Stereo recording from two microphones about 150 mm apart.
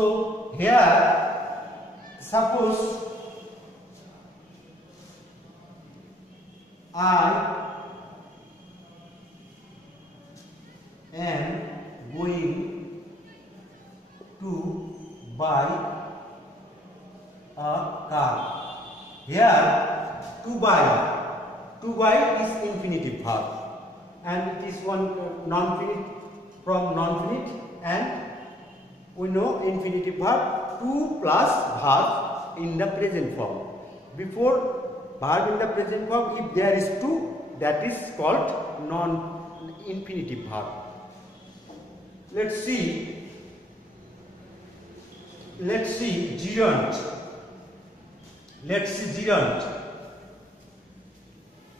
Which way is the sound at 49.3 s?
5° left (ahead or behind).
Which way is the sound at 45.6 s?
10° left (ahead or behind).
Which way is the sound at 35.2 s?
15° left (ahead or behind).